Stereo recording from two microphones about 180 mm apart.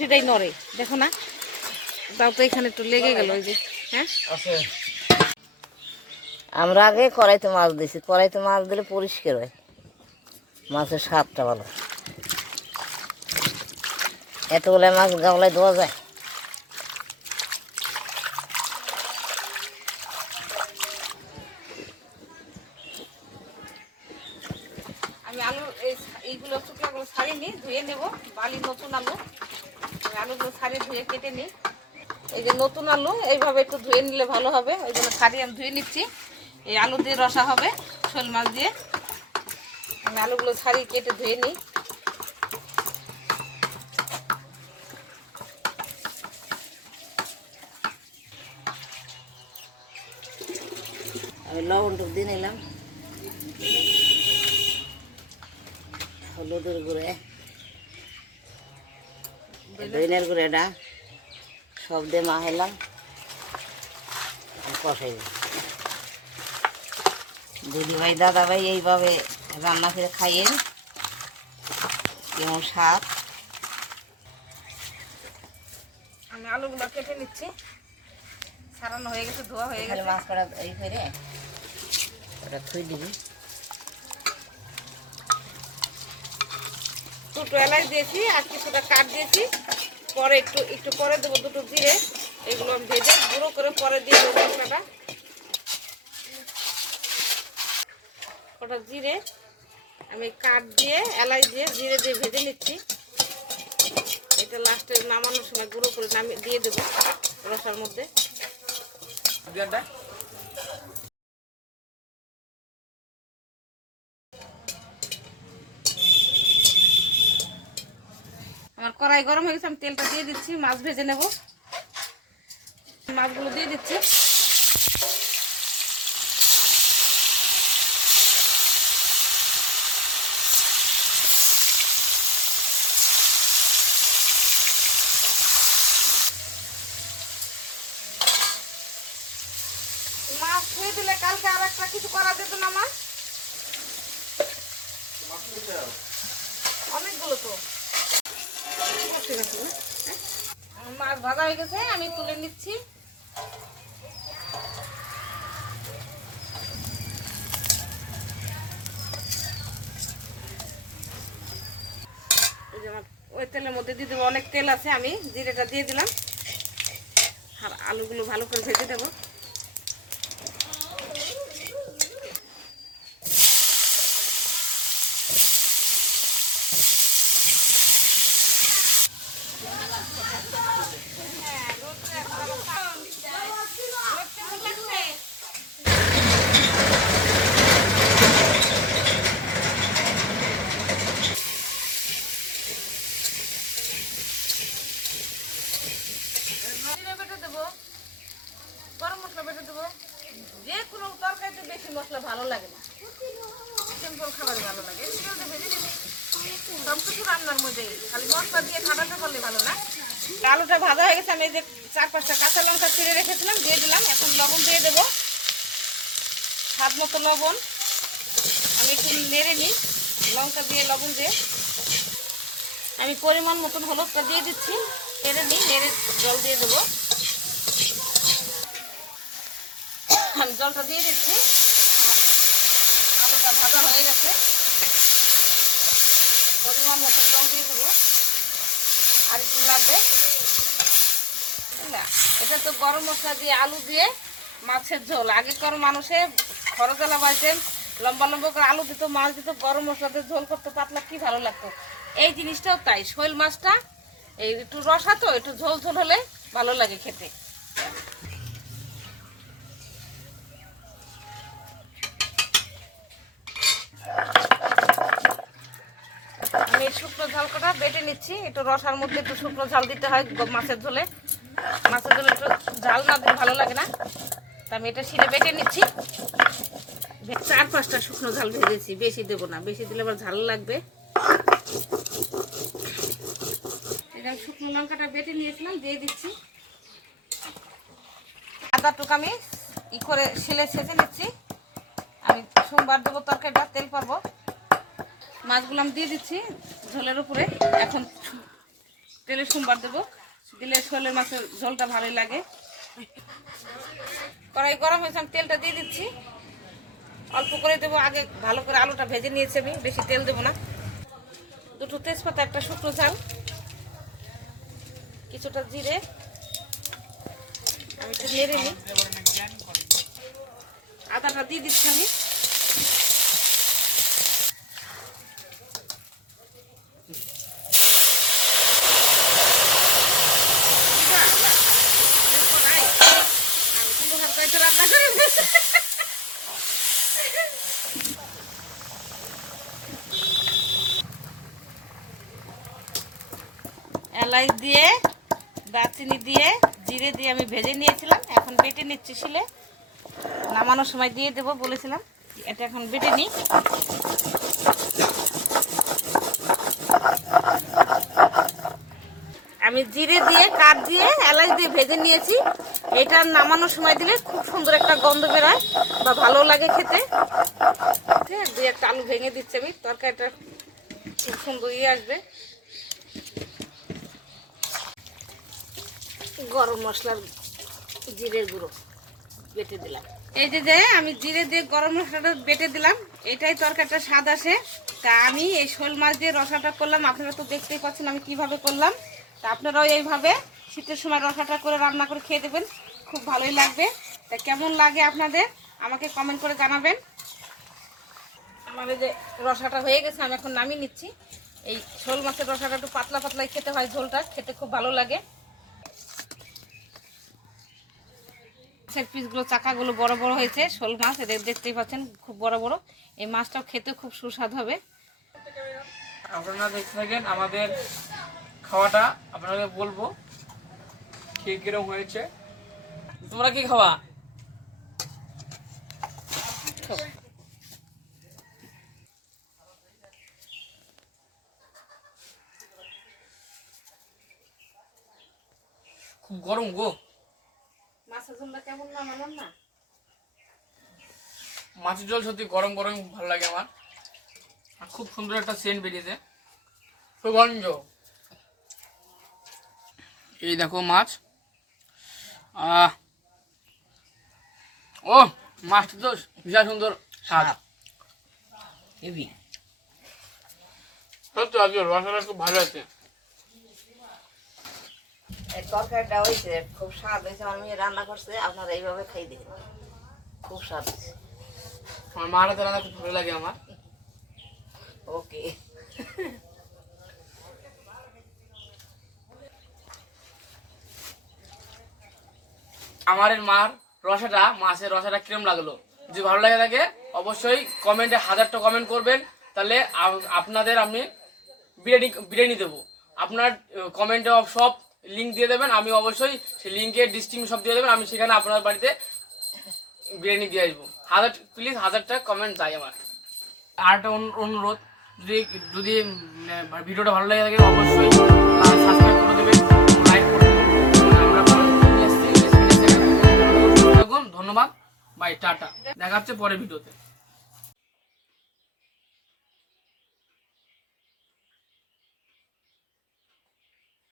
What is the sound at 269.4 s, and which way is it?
Speech, 10° left (ahead or behind).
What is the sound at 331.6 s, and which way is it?
Steam, centre (ahead or behind).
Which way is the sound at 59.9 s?
60° right (ahead or behind).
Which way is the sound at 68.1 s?
35° right (ahead or behind).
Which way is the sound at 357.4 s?
Centre (ahead or behind).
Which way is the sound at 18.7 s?
5° right (ahead or behind).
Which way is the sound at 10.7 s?
10° left (ahead or behind).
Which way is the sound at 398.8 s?
20° right (ahead or behind).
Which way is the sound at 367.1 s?
Centre (ahead or behind).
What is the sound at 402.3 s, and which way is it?
A woman's voice, 5° right (ahead or behind).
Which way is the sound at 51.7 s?
50° right (ahead or behind).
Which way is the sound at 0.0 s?
45° left (ahead or behind).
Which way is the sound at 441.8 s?
10° left (ahead or behind).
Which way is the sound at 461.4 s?
5° left (ahead or behind).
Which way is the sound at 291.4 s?
5° right (ahead or behind).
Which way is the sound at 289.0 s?
10° left (ahead or behind).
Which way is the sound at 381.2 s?
55° right (ahead or behind).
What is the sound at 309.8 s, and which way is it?
Speech, 55° right (ahead or behind).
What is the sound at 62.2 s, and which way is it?
Speech, 25° right (ahead or behind).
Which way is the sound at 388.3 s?
20° right (ahead or behind).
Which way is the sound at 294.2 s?
5° right (ahead or behind).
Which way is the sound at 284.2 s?
80° right.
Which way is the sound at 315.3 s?
35° right (ahead or behind).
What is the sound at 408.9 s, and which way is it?
Speech, 30° right (ahead or behind).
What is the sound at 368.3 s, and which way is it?
Speech, 40° right (ahead or behind).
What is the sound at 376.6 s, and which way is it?
Speech, 30° right (ahead or behind).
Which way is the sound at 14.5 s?
5° left (ahead or behind).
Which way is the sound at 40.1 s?
20° right (ahead or behind).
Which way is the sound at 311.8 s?
40° right (ahead or behind).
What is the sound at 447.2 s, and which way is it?
Speech, 5° left (ahead or behind).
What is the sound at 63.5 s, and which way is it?
Water, 5° right (ahead or behind).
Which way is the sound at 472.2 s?
10° left (ahead or behind).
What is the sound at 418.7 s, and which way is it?
Speech, centre (ahead or behind).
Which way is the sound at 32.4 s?
20° right (ahead or behind).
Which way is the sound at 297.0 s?
50° right (ahead or behind).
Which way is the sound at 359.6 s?
10° right (ahead or behind).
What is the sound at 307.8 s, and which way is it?
A woman's voice, 40° right (ahead or behind).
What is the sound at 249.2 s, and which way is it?
Speech, 40° right (ahead or behind).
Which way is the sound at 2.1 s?
60° left (ahead or behind).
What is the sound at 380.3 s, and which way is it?
Speech, 50° right (ahead or behind).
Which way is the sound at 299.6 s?
40° right (ahead or behind).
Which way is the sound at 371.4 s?
35° right (ahead or behind).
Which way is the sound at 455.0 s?
Centre (ahead or behind).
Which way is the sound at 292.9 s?
15° left (ahead or behind).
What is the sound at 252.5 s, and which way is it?
Speech, 35° right (ahead or behind).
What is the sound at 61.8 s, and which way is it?
Speech, 45° right (ahead or behind).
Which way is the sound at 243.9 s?
25° right (ahead or behind).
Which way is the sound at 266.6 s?
5° left (ahead or behind).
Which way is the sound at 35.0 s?
10° right (ahead or behind).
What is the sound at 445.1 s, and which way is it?
Speech, 10° left (ahead or behind).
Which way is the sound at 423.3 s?
25° right (ahead or behind).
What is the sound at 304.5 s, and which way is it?
A woman's voice, 35° right (ahead or behind).